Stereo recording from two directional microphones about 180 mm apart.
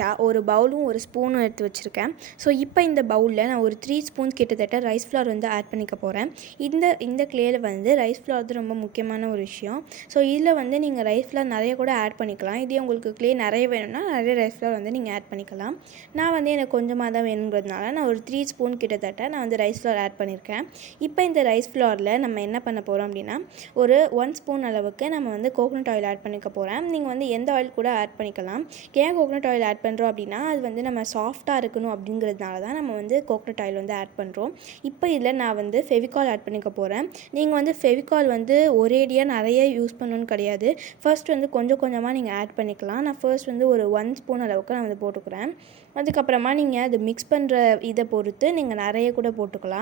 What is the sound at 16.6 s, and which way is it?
A woman's voice, 45° right (ahead or behind).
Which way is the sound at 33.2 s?
45° right (ahead or behind).